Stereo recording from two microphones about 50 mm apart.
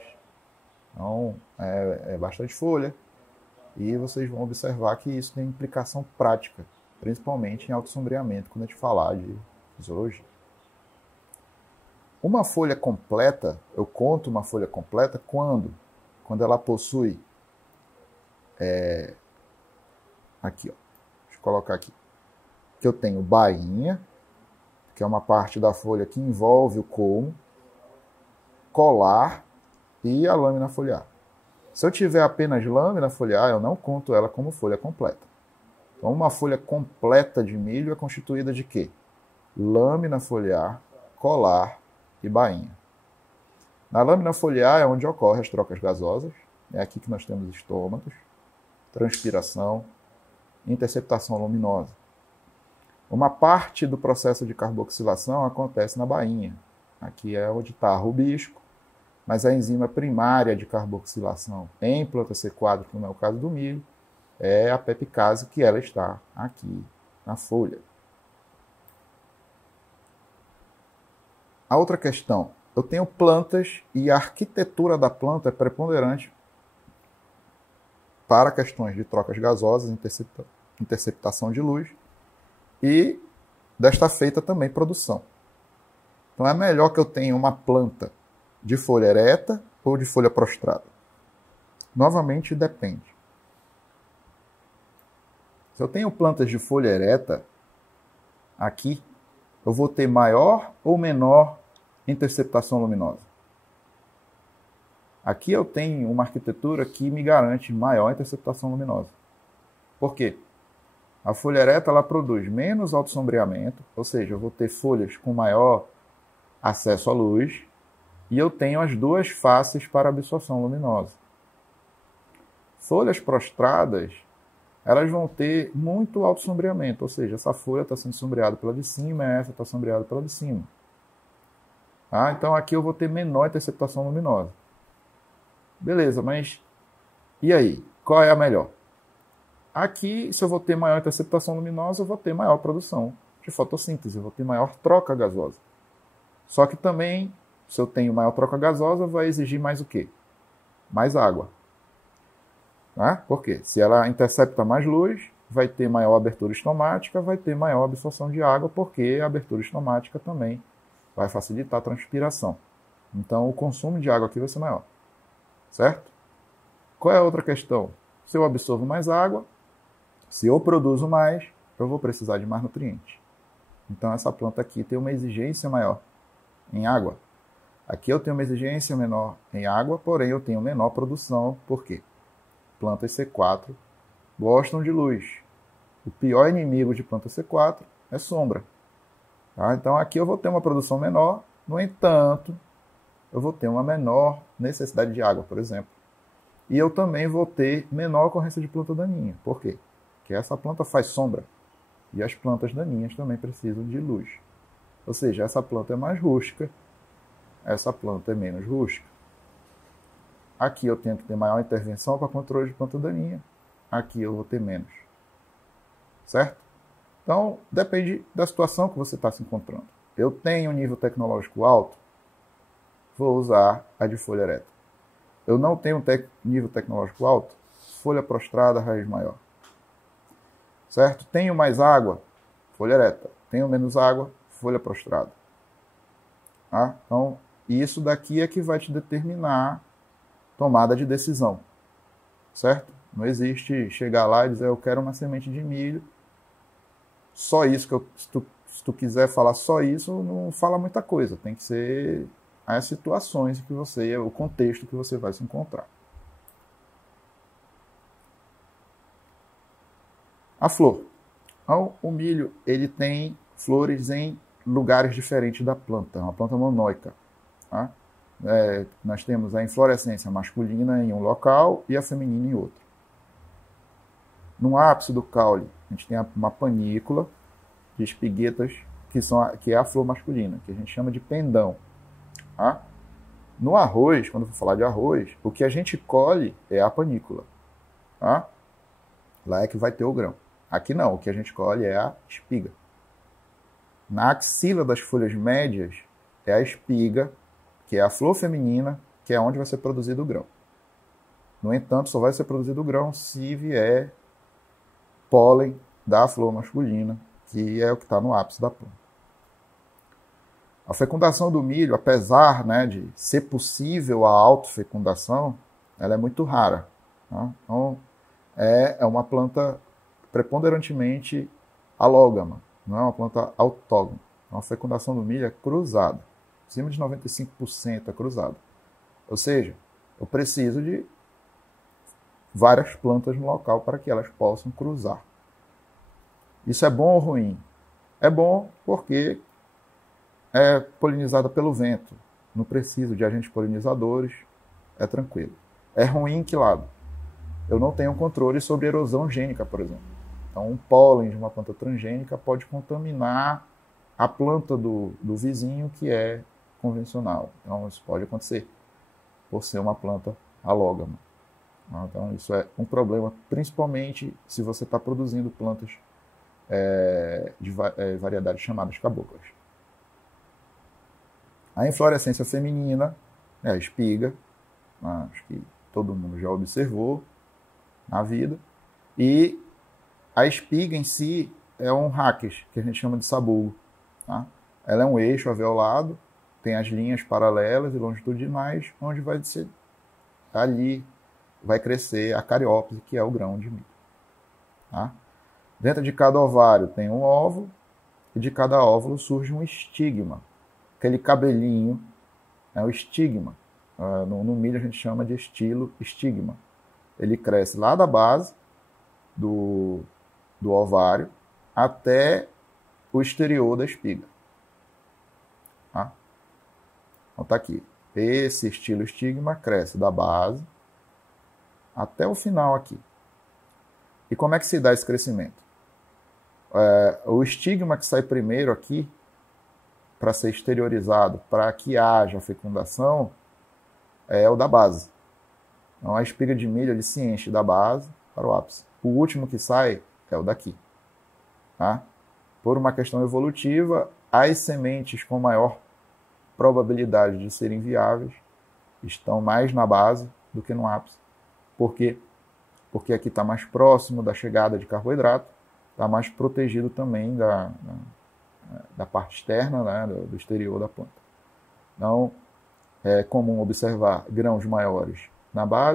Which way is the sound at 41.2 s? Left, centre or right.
Left.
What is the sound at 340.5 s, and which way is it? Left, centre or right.
Speech, left.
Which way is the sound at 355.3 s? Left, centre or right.
Left.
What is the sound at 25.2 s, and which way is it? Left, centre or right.
Speech, left.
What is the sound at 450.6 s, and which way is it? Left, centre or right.
Speech, left.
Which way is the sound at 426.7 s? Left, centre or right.
Left.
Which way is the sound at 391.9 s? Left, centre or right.
Left.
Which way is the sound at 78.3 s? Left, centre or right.
Left.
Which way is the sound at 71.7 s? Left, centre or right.
Left.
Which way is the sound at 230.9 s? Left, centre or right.
Left.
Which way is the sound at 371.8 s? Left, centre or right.
Left.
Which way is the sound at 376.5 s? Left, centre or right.
Left.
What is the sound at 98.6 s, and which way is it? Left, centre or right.
Speech, left.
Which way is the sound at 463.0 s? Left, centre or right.
Left.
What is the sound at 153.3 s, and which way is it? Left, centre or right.
Speech, left.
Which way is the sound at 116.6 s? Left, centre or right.
Left.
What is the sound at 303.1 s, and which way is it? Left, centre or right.
Speech, left.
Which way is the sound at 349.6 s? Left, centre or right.
Left.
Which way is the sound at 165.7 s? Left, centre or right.
Left.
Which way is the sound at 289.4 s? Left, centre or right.
Left.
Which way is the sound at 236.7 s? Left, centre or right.
Left.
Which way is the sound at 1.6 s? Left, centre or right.
Left.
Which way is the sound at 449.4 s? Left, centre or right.
Left.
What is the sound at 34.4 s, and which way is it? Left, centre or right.
Speech, left.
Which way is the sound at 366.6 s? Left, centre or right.
Left.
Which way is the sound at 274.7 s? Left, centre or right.
Left.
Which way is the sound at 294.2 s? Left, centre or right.
Left.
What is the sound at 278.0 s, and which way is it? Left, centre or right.
Speech, left.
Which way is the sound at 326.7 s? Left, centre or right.
Left.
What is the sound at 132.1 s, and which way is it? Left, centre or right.
Speech, left.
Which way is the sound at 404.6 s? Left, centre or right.
Left.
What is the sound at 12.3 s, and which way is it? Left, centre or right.
Speech, left.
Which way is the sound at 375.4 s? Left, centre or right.
Left.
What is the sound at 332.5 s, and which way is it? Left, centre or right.
Speech, left.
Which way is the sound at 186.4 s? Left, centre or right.
Left.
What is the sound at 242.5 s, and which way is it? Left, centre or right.
Speech, left.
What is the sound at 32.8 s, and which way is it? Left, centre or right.
Speech, left.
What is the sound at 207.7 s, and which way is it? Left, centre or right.
Speech, left.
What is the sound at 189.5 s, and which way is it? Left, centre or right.
Speech, left.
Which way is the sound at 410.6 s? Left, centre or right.
Left.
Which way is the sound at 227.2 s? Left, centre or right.
Left.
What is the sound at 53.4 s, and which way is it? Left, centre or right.
Speech, left.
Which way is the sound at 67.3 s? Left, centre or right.
Left.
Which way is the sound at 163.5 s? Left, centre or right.
Left.